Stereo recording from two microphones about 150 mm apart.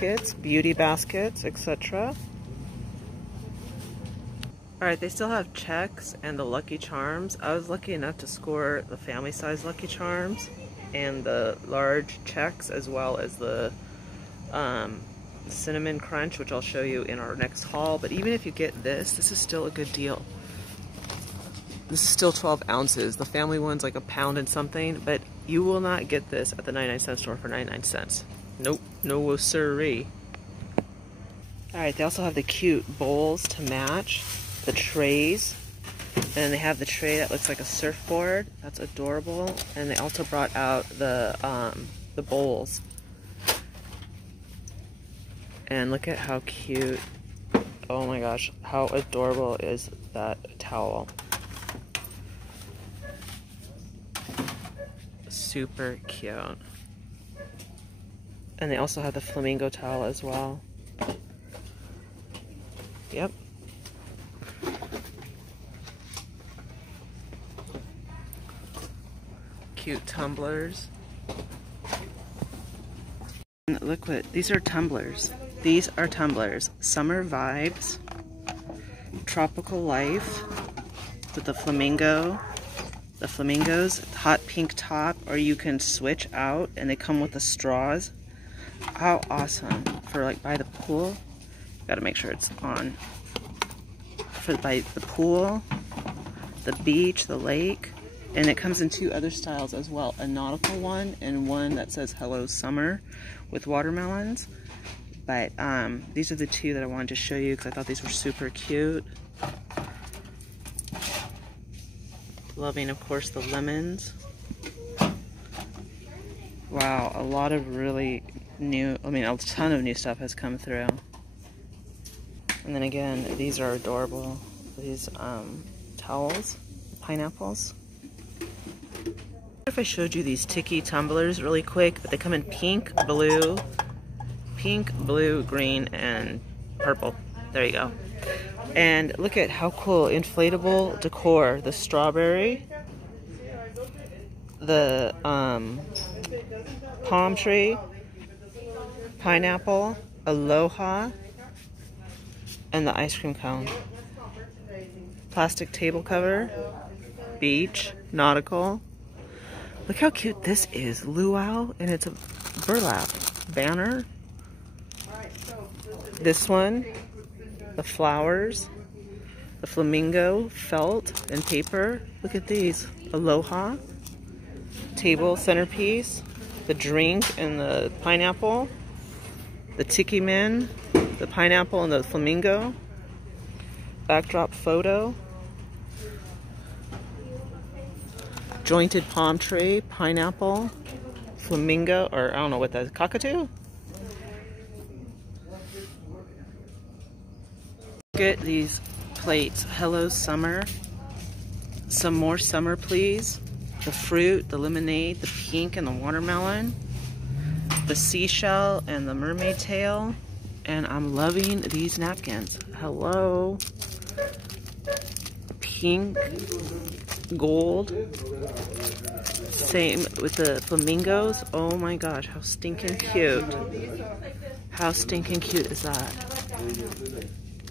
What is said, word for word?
beauty baskets, et cetera. Alright, they still have checks and the Lucky Charms. I was lucky enough to score the family size Lucky Charms and the large checks, as well as the um, Cinnamon Crunch, which I'll show you in our next haul. But even if you get this, this is still a good deal. This is still twelve ounces. The family one's like a pound and something, but you will not get this at the ninety-nine cent store for ninety-nine cents. Nope, no siree. Alright, they also have the cute bowls to match, the trays, and then they have the tray that looks like a surfboard. That's adorable. And they also brought out the um, the bowls. And look at how cute. Oh my gosh, how adorable is that towel. Super cute. And they also have the flamingo towel as well. Yep. Cute tumblers. Look what, these are tumblers. These are tumblers. Summer Vibes. Tropical Life. With the flamingo. The flamingos. Hot pink top. Or you can switch out and they come with the straws. How awesome. For like by the pool. Gotta make sure it's on. For by the pool. The beach. The lake. And it comes in two other styles as well. A nautical one and one that says Hello Summer with watermelons. But um, these are the two that I wanted to show you because I thought these were super cute. Loving, of course, the lemons. Wow, a lot of really new, I mean, a ton of new stuff has come through. And then again, these are adorable. These um, towels, pineapples. If I showed you these Tiki tumblers really quick, but they come in pink, blue, pink, blue, green, and purple. There you go. And look at how cool, inflatable decor. The strawberry, the um, palm tree, pineapple, aloha, and the ice cream cone. Plastic table cover, beach, nautical. Look how cute this is. Luau, and it's a burlap banner. This one, the flowers, the flamingo, felt, and paper. Look at these. Aloha, table centerpiece, the drink and the pineapple, the Tiki Men, the pineapple and the flamingo, backdrop photo, jointed palm tree, pineapple, flamingo, or I don't know what that is, cockatoo? Look at these plates. Hello Summer. Some more summer, please. The fruit, the lemonade, the pink, and the watermelon. The seashell and the mermaid tail. And I'm loving these napkins. Hello. Pink, gold. Same with the flamingos. Oh my gosh, how stinking cute. How stinking cute is that?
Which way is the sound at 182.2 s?
10° left (ahead or behind).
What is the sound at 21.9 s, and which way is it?
Speech, 25° left (ahead or behind).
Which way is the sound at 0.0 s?
20° left (ahead or behind).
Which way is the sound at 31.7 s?
Centre (ahead or behind).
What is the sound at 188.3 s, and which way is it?
Speech, 25° left (ahead or behind).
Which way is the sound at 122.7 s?
Centre (ahead or behind).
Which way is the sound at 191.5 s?
10° left (ahead or behind).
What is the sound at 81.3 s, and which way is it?
Speech, centre (ahead or behind).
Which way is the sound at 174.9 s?
5° left (ahead or behind).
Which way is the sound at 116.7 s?
Centre (ahead or behind).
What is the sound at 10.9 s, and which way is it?
Speech, 15° left (ahead or behind).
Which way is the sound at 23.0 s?
25° left (ahead or behind).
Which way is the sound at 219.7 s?
10° left (ahead or behind).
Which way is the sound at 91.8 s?
10° left (ahead or behind).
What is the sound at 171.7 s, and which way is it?
Speech, 5° right (ahead or behind).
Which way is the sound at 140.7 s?
20° right (ahead or behind).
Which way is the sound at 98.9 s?
25° left (ahead or behind).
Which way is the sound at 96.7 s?
10° left (ahead or behind).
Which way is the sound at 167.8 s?
10° left (ahead or behind).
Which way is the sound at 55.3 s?
Centre (ahead or behind).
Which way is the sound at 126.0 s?
10° left (ahead or behind).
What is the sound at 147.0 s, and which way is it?
Speech, centre (ahead or behind).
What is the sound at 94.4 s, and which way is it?
Speech, 10° left (ahead or behind).